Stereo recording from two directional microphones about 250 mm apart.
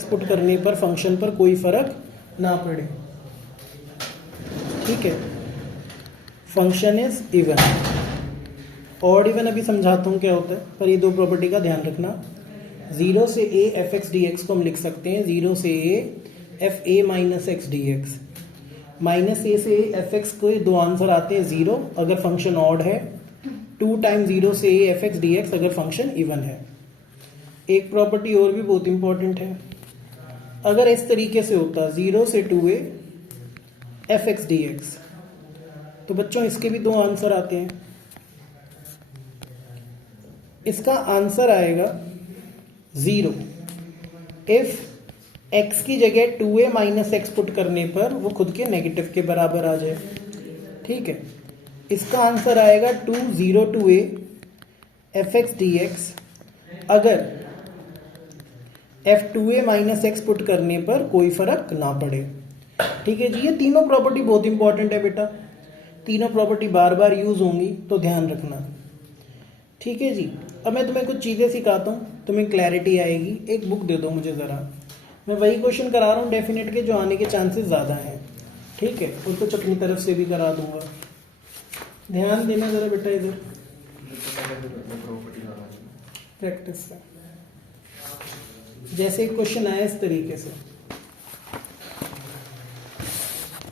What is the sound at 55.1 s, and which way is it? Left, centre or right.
A woman's voice, left.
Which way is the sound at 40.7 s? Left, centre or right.
Left.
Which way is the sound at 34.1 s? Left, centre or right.
Left.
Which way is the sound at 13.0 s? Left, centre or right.
Left.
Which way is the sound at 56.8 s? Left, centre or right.
Left.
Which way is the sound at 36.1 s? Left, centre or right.
Left.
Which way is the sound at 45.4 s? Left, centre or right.
Left.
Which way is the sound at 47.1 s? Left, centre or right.
Left.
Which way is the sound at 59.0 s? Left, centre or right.
Left.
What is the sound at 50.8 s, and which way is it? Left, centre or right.
A woman's voice, left.